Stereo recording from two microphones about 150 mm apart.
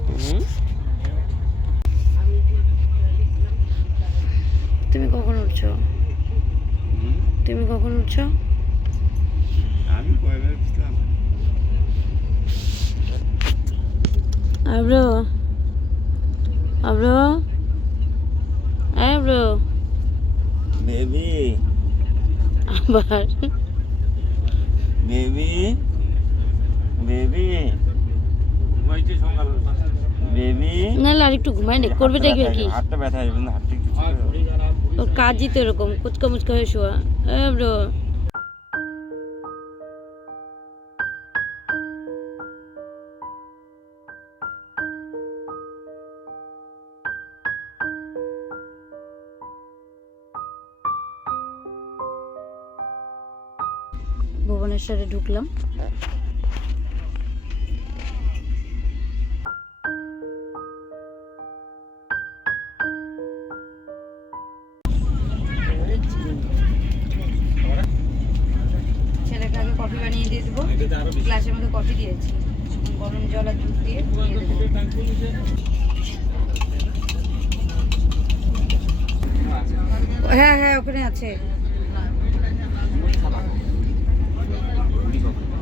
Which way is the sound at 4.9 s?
20° left (ahead or behind).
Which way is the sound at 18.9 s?
45° left (ahead or behind).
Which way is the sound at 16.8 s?
35° left (ahead or behind).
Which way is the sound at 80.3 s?
90° right.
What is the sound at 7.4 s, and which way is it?
Speech, 15° left (ahead or behind).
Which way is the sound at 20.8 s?
40° right (ahead or behind).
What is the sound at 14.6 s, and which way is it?
Speech, 35° left (ahead or behind).